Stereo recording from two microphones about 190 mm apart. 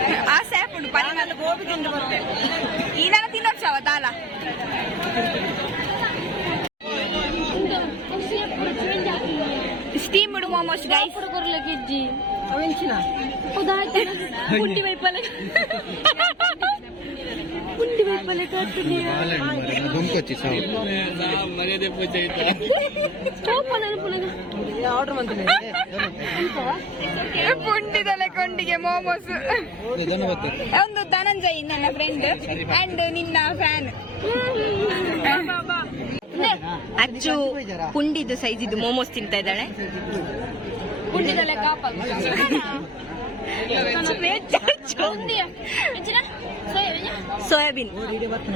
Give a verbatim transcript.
సేపు పది నెలలు గోపి తిండి ఈ నెల తినొచ్చావా దాలా steamed momos guys KG పుండి వైపలే పుండి వైపలే పుండిದ ಲೆಕ್ಕೊಂಡಿಗೆ momos ಒಂದು ಧನಂಜಯ್ ನನ್ನ ಫ್ರೆಂಡ್ ಅಂಡ್ ನಿನ್ನ ಫ್ಯಾನ್ ಅಜ್ಜು ಪುಂಡಿದು ಸೈಜ್ ಇದು ಮೋಮೋಸ್ ತಿಂತಾ ಇದ್ದಾಳೆ ಪುಂಡಿದ ಲೆಕ್ಕ ಸೋಯಾಬೀನ್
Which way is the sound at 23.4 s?
10° right (ahead or behind).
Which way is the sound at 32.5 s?
40° left (ahead or behind).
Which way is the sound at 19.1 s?
60° left (ahead or behind).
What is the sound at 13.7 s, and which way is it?
Speech, 10° right (ahead or behind).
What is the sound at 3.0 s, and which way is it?
Chatter, 5° left (ahead or behind).